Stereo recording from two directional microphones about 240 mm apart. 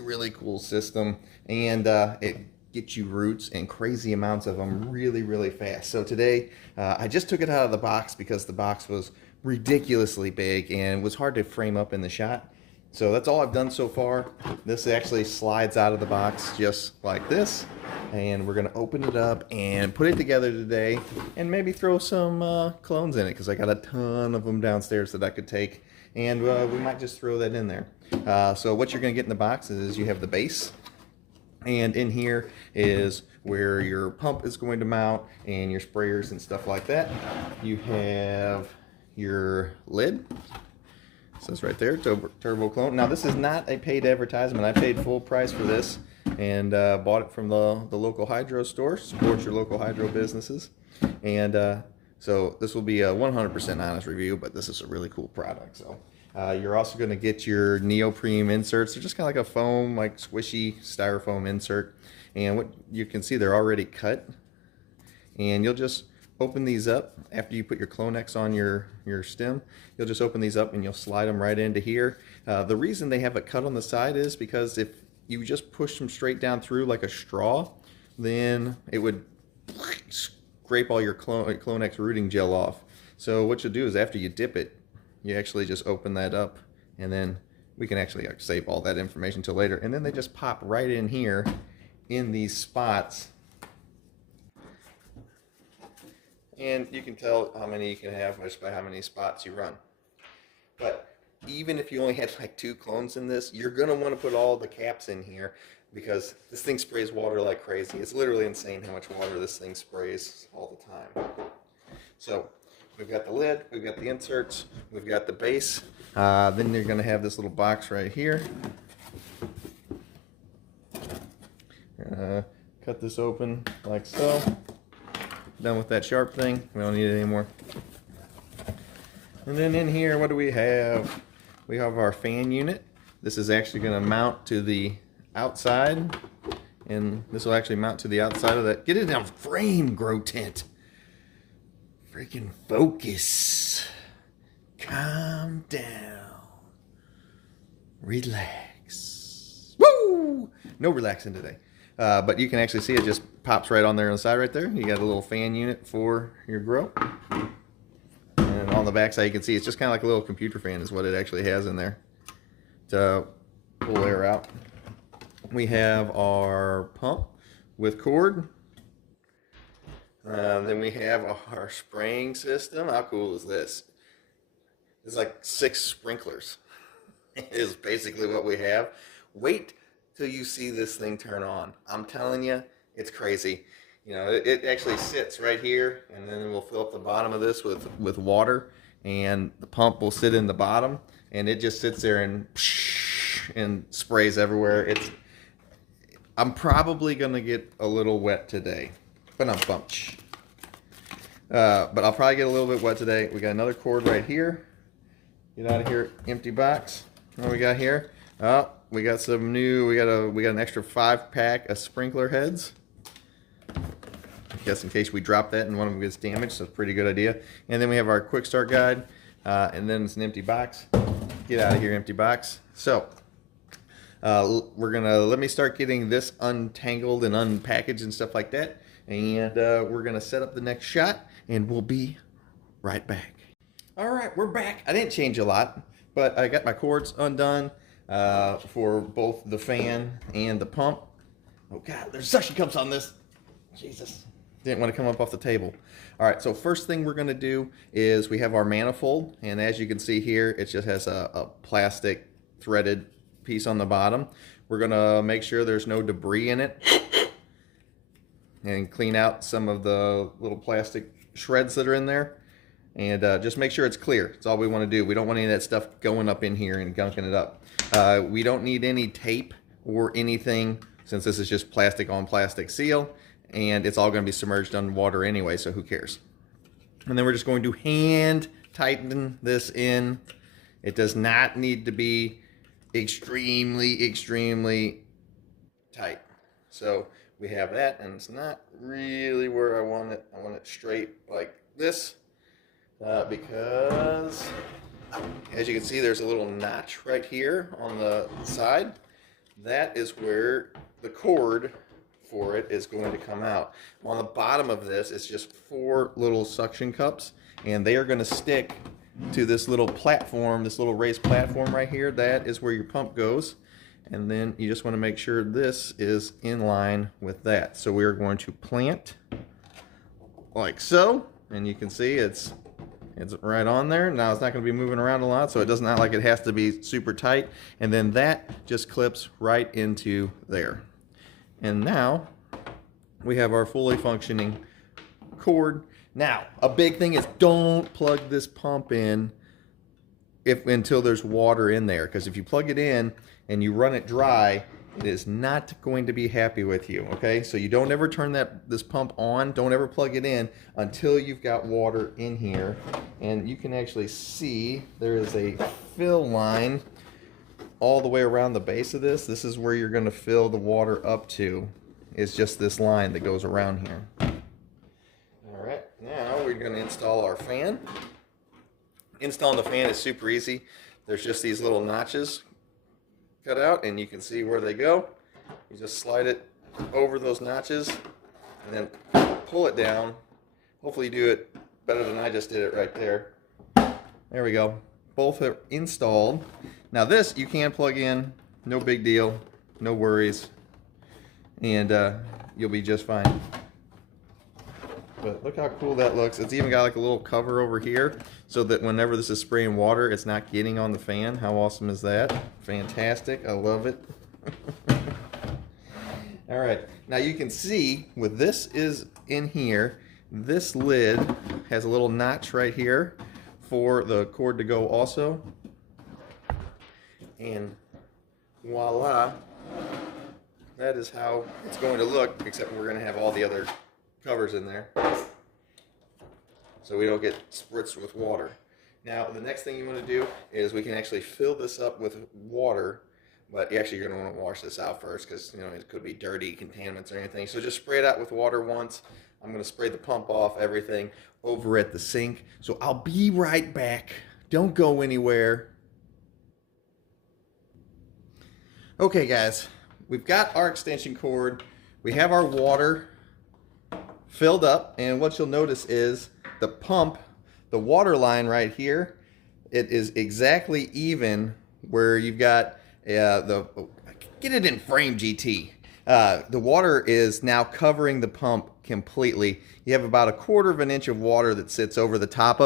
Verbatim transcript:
Really cool system, and uh, it gets you roots and crazy amounts of them really, really fast. So today, uh, I just took it out of the box because the box was ridiculously big and was hard to frame up in the shot. So that's all I've done so far. This actually slides out of the box just like this, and we're gonna open it up and put it together today, and maybe throw some uh, clones in it because I got a ton of them downstairs that I could take, and uh, we might just throw that in there. Uh, so what you're going to get in the box is you have the base, and in here is where your pump is going to mount and your sprayers and stuff like that. You have your lid. It says right there, Turbo, Turbo Clone. Now this is not a paid advertisement. I paid full price for this and uh, bought it from the, the local hydro store. Support your local hydro businesses. And uh, so this will be a one hundred percent honest review, but this is a really cool product. So. Uh, you're also going to get your neoprene inserts. They're just kind of like a foam, like squishy styrofoam insert. And what you can see, they're already cut. And you'll just open these up after you put your Clonex on your, your stem. You'll just open these up and you'll slide them right into here. Uh, the reason they have it cut on the side is because if you just push them straight down through like a straw, then it would scrape all your Clonex rooting gel off. So what you'll do is after you dip it, you actually just open that up, and then we can actually save all that information until later. And then they just pop right in here in these spots. And you can tell how many you can have just by how many spots you run. But even if you only had like two clones in this, you're going to want to put all the caps in here because this thing sprays water like crazy. It's literally insane how much water this thing sprays all the time. So we've got the lid, we've got the inserts, we've got the base. Uh, then you're going to have this little box right here. Uh, cut this open like so. Done with that sharp thing. We don't need it anymore. And then in here, what do we have? We have our fan unit. This is actually going to mount to the outside, and this will actually mount to the outside of that. Get it down frame, Grow Tent. Freaking focus. Calm down. Relax. Woo! No relaxing today. Uh, but you can actually see it just pops right on there on the side right there. You got a little fan unit for your grow. And on the back side you can see it's just kind of like a little computer fan is what it actually has in there to pull air out. We have our pump with cord. Uh, then we have our spraying system. How cool is this? It's like six sprinklers. Is basically what we have. Wait till you see this thing turn on. I'm telling you, it's crazy. You know, it, it actually sits right here, and then we'll fill up the bottom of this with with water, and the pump will sit in the bottom, and it just sits there and and sprays everywhere. It's I'm probably gonna get a little wet today. But I'm pumped. Uh, but I'll probably get a little bit wet today. We got another cord right here. Get out of here, empty box. What do we got here? Oh, we got some new. We got a. We got an extra five pack of sprinkler heads. Just in case we drop that and one of them gets damaged, so it's a pretty good idea. And then we have our quick start guide, uh, and then it's an empty box. Get out of here, empty box. So. Uh, we're gonna let me start getting this untangled and unpackaged and stuff like that. And uh, we're going to set up the next shot, and we'll be right back. All right, we're back. I didn't change a lot, but I got my cords undone uh, for both the fan and the pump. Oh, God, there's suction cups on this. Jesus. Didn't want to come up off the table. All right, so first thing we're going to do is we have our manifold, and as you can see here, it just has a, a plastic threaded piece on the bottom. We're going to make sure there's no debris in it and clean out some of the little plastic shreds that are in there, and uh, just make sure it's clear. That's all we want to do. We don't want any of that stuff going up in here and gunking it up. Uh, we don't need any tape or anything, since this is just plastic on plastic seal, and it's all going to be submerged underwater anyway, so who cares? And then we're just going to hand tighten this in. It does not need to be extremely, extremely tight. So we have that, and it's not really where I want it. I want it straight like this, uh, because as you can see, there's a little notch right here on the side. That is where the cord for it is going to come out. On the bottom of this is just four little suction cups, and they are going to stick to this little platform, this little raised platform right here. That is where your pump goes, and then you just want to make sure this is in line with that. So we are going to plant like so, and you can see it's it's right on there. Now it's not going to be moving around a lot, so it doesn't look like it has to be super tight, and then that just clips right into there. And now we have our fully functioning cord. Now, a big thing is don't plug this pump in if until there's water in there, because if you plug it in and you run it dry, it is not going to be happy with you, okay? So you don't ever turn that this pump on, don't ever plug it in until you've got water in here. And you can actually see there is a fill line all the way around the base of this. This is where you're going to fill the water up to. It's just this line that goes around here. All right, now we're going to install our fan. Installing the fan is super easy. There's just these little notches cut out, and you can see where they go. You just slide it over those notches and then pull it down. Hopefully you do it better than I just did it right there. There we go. Both are installed. Now this you can plug in, no big deal, no worries, and uh, you'll be just fine. But look how cool that looks. It's even got like a little cover over here so that whenever this is spraying water, it's not getting on the fan. How awesome is that? Fantastic, I love it. All right, now you can see with this is in here, this lid has a little notch right here for the cord to go also. And voila, that is how it's going to look, except we're going to have all the other covers in there so we don't get spritzed with water. Now the next thing you want to do is we can actually fill this up with water, but actually you're going to want to wash this out first, because you know it could be dirty, contaminants or anything. So just spray it out with water once. I'm going to spray the pump off, everything over at the sink. So I'll be right back. Don't go anywhere. Okay guys, we've got our extension cord, we have our water filled up, and what you'll notice is the pump, the water line right here, it is exactly even where you've got uh, the, oh, get it in frame G T. Uh, the water is now covering the pump completely. You have about a quarter of an inch of water that sits over the top of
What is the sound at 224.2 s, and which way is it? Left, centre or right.
Speech, left.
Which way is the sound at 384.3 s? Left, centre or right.
Left.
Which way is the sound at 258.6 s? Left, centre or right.
Left.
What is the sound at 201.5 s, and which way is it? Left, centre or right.
Speech, left.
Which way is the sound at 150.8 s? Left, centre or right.
Left.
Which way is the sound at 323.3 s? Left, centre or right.
Left.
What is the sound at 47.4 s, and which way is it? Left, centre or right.
Speech, left.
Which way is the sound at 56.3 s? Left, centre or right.
Left.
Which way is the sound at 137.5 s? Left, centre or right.
Left.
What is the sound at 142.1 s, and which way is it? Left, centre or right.
Speech, left.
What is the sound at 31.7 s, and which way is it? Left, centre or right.
Speech, left.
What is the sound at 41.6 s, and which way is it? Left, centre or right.
Speech, left.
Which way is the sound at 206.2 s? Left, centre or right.
Left.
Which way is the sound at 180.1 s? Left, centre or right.
Left.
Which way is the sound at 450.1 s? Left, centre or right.
Left.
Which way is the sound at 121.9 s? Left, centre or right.
Left.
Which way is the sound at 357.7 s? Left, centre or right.
Left.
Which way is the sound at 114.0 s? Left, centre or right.
Left.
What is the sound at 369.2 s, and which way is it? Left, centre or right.
Speech, left.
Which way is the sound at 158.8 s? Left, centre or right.
Left.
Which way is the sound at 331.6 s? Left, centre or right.
Left.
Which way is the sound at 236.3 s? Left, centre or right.
Left.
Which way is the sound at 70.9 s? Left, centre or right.
Left.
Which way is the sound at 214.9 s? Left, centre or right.
Left.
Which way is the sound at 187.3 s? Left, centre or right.
Left.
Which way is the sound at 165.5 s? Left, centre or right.
Left.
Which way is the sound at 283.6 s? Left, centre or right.
Left.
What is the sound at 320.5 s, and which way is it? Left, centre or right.
Speech, left.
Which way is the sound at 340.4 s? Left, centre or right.
Left.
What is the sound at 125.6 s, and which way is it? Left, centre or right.
Speech, left.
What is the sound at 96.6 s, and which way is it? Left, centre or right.
Speech, left.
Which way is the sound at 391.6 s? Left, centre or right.
Left.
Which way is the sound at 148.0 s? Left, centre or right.
Left.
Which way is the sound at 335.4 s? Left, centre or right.
Left.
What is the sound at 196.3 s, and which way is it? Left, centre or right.
Speech, left.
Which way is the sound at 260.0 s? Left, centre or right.
Left.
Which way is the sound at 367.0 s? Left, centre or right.
Left.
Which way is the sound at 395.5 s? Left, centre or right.
Left.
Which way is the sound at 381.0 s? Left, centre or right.
Left.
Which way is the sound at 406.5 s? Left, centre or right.
Left.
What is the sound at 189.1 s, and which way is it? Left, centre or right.
Speech, left.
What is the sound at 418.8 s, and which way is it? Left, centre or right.
Speech, left.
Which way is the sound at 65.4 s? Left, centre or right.
Left.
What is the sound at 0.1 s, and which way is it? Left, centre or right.
Speech, left.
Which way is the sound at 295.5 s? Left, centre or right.
Left.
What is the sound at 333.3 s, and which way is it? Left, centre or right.
Speech, left.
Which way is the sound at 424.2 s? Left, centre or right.
Left.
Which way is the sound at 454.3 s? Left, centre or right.
Left.